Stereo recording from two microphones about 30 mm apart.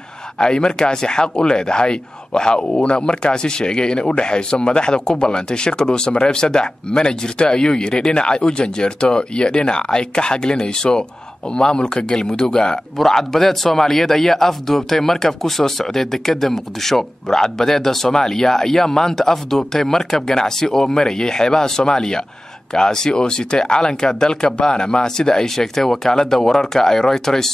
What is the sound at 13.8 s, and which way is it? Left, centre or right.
Speech, centre.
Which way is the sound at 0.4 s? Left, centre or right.
Left.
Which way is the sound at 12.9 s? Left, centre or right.
Centre.